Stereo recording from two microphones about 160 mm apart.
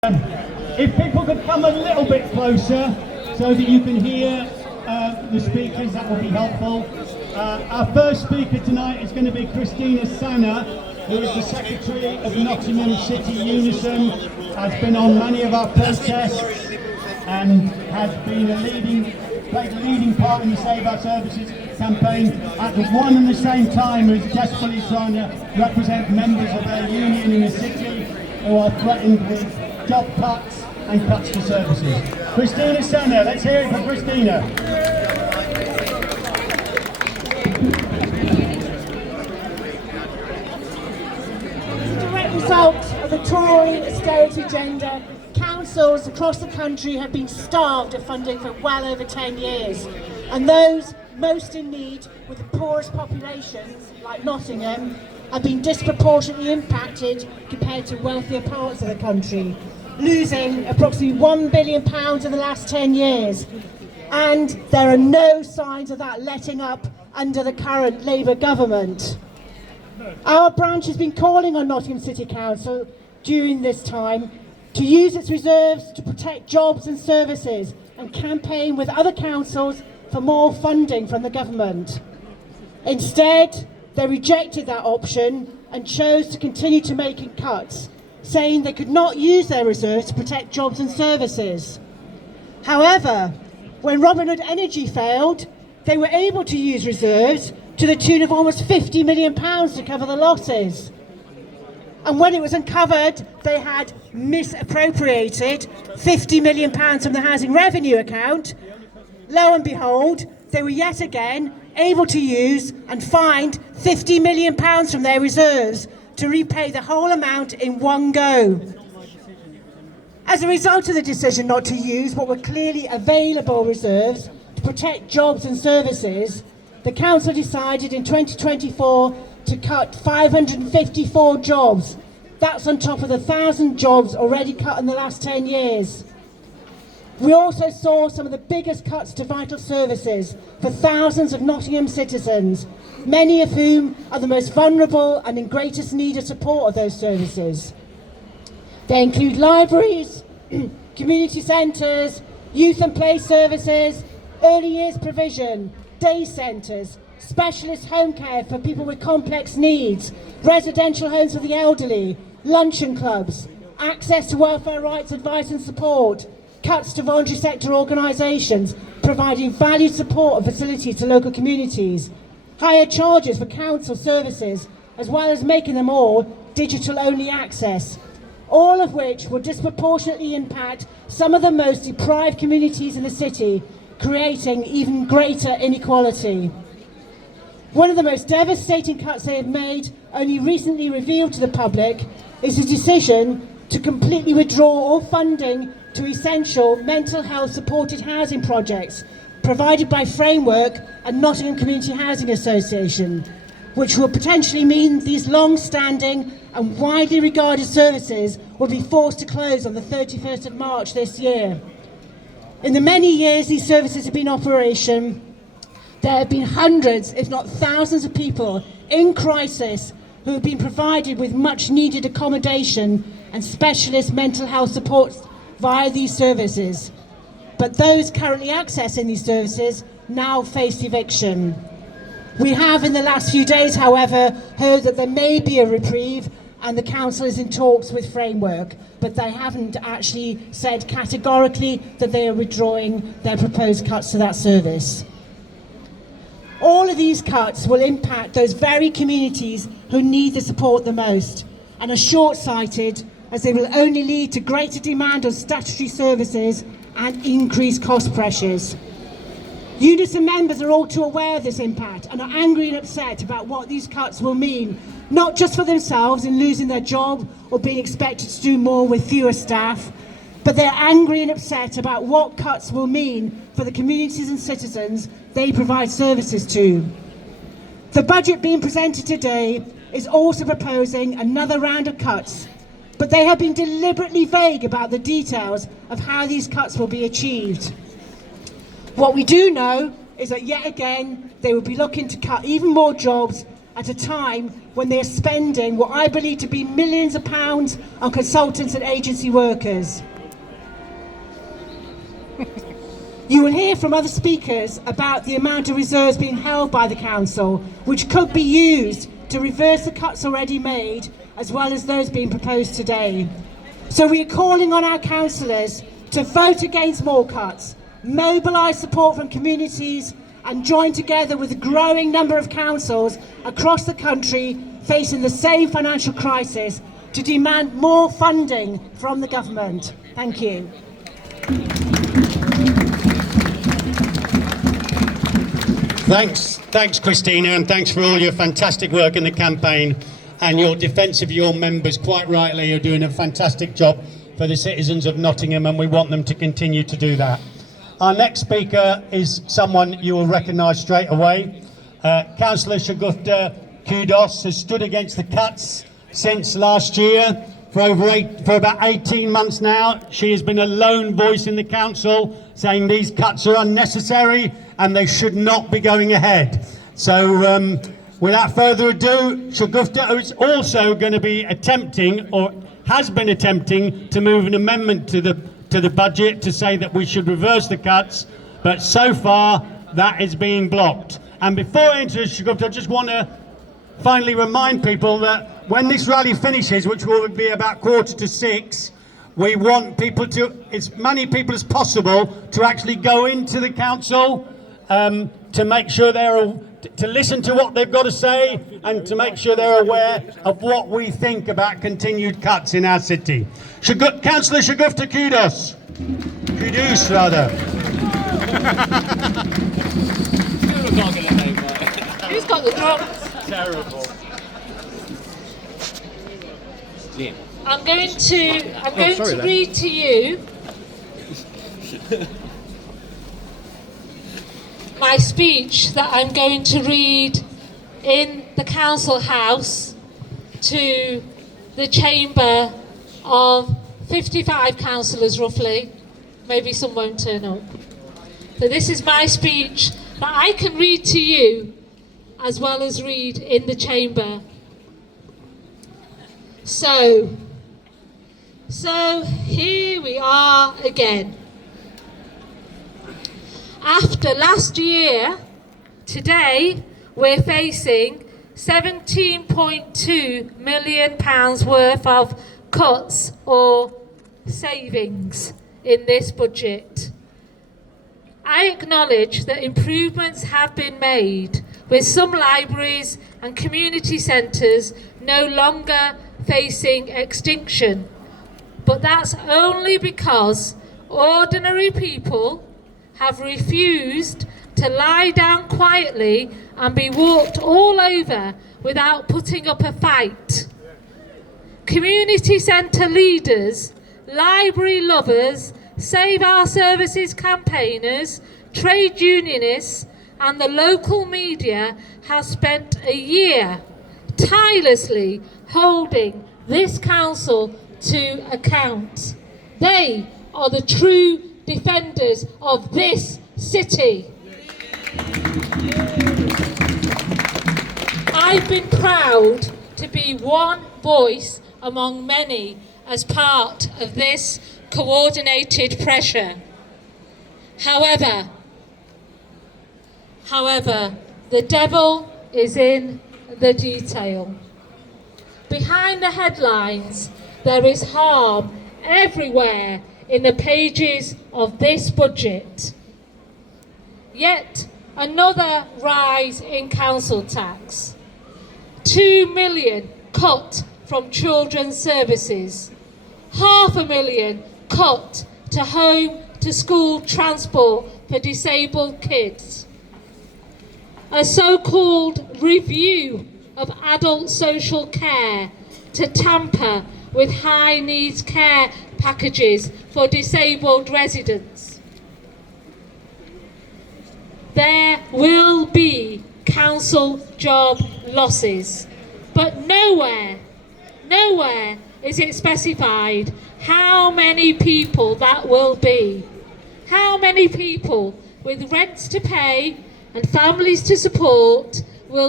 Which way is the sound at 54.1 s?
10° left (ahead or behind).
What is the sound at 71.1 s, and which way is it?
A woman's voice, 25° left (ahead or behind).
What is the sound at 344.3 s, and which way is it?
A man's voice, 45° right (ahead or behind).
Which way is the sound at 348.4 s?
5° left (ahead or behind).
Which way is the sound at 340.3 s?
75° right (ahead or behind).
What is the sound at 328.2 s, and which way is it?
A man's voice, 15° left (ahead or behind).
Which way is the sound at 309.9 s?
15° left (ahead or behind).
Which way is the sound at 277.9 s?
20° left (ahead or behind).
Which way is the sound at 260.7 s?
20° left (ahead or behind).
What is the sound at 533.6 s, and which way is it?
A woman's voice, 10° left (ahead or behind).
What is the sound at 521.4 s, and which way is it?
A woman's voice, 30° right (ahead or behind).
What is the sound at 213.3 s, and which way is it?
A woman's voice, 30° left (ahead or behind).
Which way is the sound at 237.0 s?
30° left (ahead or behind).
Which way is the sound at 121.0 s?
25° left (ahead or behind).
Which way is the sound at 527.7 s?
90° right.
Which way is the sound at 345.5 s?
15° right (ahead or behind).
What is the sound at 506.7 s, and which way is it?
A woman's voice, 30° left (ahead or behind).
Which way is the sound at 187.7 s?
30° left (ahead or behind).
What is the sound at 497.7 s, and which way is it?
A woman's voice, 70° left (ahead or behind).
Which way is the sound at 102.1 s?
25° left (ahead or behind).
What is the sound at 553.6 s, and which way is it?
Speech, 30° left (ahead or behind).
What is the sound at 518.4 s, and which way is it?
Speech, 30° left (ahead or behind).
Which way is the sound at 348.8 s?
20° left (ahead or behind).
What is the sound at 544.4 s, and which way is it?
A woman's voice, 35° left (ahead or behind).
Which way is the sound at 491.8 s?
70° left (ahead or behind).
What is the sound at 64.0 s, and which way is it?
Speech, 20° left (ahead or behind).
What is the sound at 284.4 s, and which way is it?
A woman's voice, 20° left (ahead or behind).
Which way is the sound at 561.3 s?
30° left (ahead or behind).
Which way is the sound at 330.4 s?
15° left (ahead or behind).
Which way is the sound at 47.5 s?
5° right (ahead or behind).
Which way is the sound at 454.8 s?
30° left (ahead or behind).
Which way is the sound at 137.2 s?
30° left (ahead or behind).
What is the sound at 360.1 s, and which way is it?
A man's voice, 40° left (ahead or behind).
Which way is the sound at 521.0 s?
25° right (ahead or behind).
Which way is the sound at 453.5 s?
25° left (ahead or behind).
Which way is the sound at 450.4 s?
25° left (ahead or behind).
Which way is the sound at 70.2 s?
25° left (ahead or behind).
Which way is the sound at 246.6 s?
25° left (ahead or behind).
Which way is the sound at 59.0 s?
15° right (ahead or behind).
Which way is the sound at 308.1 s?
15° left (ahead or behind).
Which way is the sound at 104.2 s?
50° left (ahead or behind).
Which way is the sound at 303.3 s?
20° left (ahead or behind).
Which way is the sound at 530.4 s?
40° right (ahead or behind).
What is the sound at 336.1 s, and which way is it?
A man's voice, 35° right (ahead or behind).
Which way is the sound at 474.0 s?
65° left (ahead or behind).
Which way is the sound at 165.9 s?
30° left (ahead or behind).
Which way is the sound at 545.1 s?
35° left (ahead or behind).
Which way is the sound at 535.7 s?
25° left (ahead or behind).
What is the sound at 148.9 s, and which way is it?
A man's voice, 30° left (ahead or behind).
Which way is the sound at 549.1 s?
30° left (ahead or behind).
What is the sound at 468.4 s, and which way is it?
A woman's voice, 60° left (ahead or behind).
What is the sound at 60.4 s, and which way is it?
Speech, 10° right (ahead or behind).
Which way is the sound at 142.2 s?
30° left (ahead or behind).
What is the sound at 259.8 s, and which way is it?
A woman's voice, 20° left (ahead or behind).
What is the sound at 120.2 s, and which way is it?
A man's voice, 45° left (ahead or behind).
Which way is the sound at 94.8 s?
25° left (ahead or behind).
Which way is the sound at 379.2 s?
40° left (ahead or behind).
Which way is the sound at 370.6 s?
45° left (ahead or behind).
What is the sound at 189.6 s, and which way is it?
A woman's voice, 30° left (ahead or behind).